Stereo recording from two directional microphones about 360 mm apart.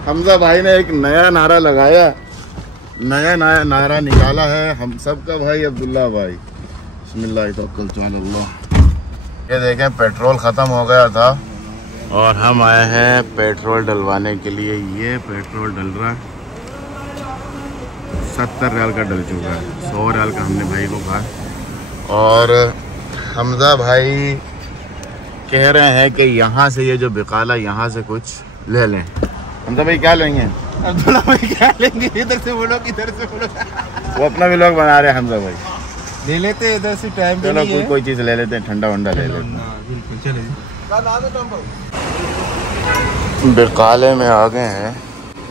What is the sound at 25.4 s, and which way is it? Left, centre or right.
Speech, centre.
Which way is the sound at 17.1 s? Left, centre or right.
Centre.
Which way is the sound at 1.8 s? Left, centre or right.
Right.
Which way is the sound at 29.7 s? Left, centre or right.
Centre.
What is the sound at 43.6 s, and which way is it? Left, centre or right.
Speech, centre.